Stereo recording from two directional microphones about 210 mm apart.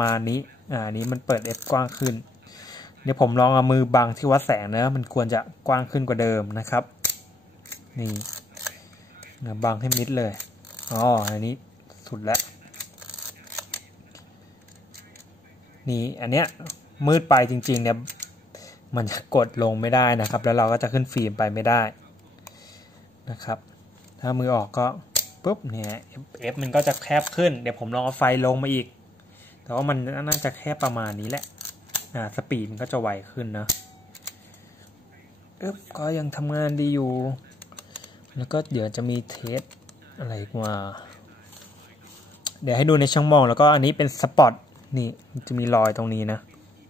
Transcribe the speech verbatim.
มานี้อ่านี้มันเปิด F กว้างขึ้นเดี๋ยวผมลองเอามือบังที่วัดแสงนะมันควรจะกว้างขึ้นกว่าเดิมนะครับนี่บังให้มิดเลยอ๋ออันนี้สุดแล้วนี่อันเนี้ยมืดไปจริงๆเนี่ยมันจะกดลงไม่ได้นะครับแล้วเราก็จะขึ้นฟิล์มไปไม่ได้นะครับถ้ามือออกก็ปุ๊บเนี่ย F มันก็จะแคบขึ้นเดี๋ยวผมลองเอาไฟลงมาอีกแต่ว่ามันน่าจะแค่ประมาณนี้แหละอ่าสปีดมันก็จะไวขึ้นนะเอ๊บก็ยังทำงานดีอยู่แล้วก็เดี๋ยวจะมีเทสอะไรมาเดี๋ยวให้ดูในช่องมองแล้วก็อันนี้เป็นสปอตนี่จะมีรอยตรงนี้นะ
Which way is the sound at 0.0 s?
15° left (ahead or behind).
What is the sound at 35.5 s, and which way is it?
Speech, 15° left (ahead or behind).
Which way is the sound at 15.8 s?
15° left (ahead or behind).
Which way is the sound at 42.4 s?
20° left (ahead or behind).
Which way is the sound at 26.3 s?
Centre (ahead or behind).